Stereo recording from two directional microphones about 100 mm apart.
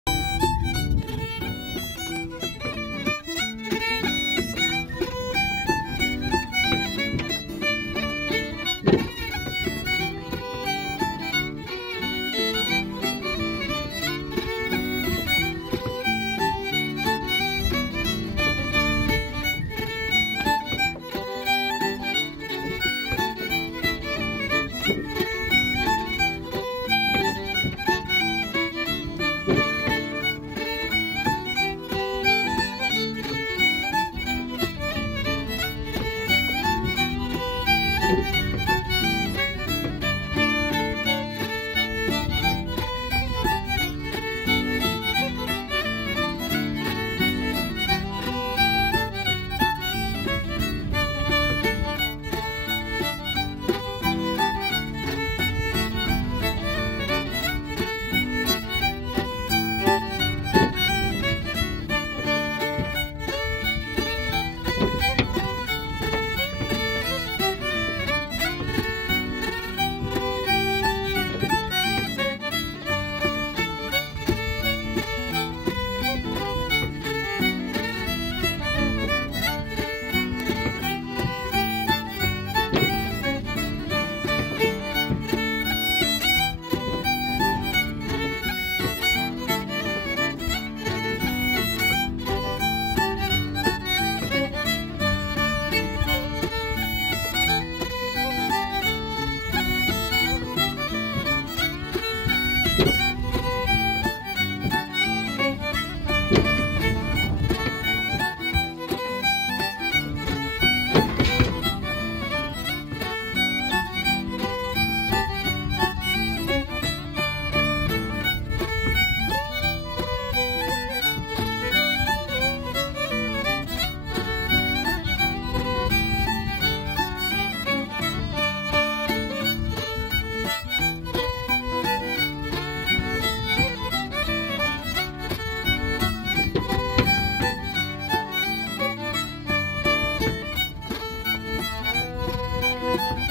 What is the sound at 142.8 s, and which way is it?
Music, 25° left (ahead or behind).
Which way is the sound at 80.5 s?
15° left (ahead or behind).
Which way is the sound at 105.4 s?
20° left (ahead or behind).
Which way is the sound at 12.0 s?
20° left (ahead or behind).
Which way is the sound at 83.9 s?
20° left (ahead or behind).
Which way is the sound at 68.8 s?
20° left (ahead or behind).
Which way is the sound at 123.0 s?
25° left (ahead or behind).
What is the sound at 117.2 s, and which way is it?
Music, 20° left (ahead or behind).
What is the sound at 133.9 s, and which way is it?
Music, 25° left (ahead or behind).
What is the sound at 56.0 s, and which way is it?
Music, 20° left (ahead or behind).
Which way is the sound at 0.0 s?
65° left (ahead or behind).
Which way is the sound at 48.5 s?
15° left (ahead or behind).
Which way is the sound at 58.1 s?
15° left (ahead or behind).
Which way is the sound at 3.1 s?
20° left (ahead or behind).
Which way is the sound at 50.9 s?
20° left (ahead or behind).